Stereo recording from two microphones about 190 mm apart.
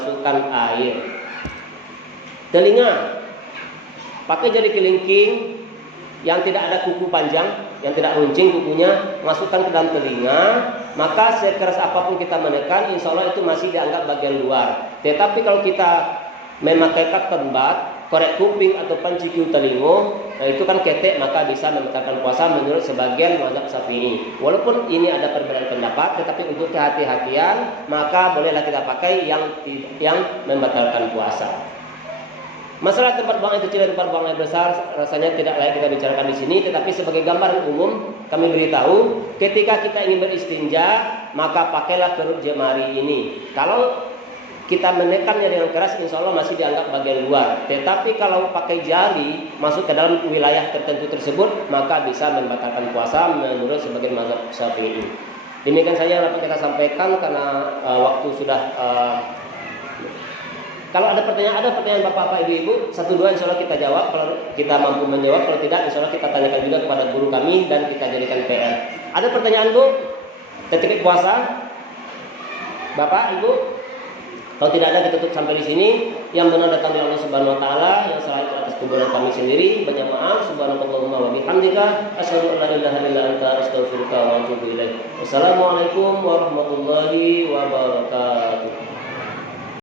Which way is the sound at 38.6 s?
20° right (ahead or behind).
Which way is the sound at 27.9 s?
20° right (ahead or behind).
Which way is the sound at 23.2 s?
20° right (ahead or behind).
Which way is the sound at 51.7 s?
20° right (ahead or behind).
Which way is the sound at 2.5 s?
20° right (ahead or behind).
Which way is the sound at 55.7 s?
20° right (ahead or behind).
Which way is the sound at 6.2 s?
20° right (ahead or behind).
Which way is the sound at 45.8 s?
20° right (ahead or behind).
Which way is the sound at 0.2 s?
20° right (ahead or behind).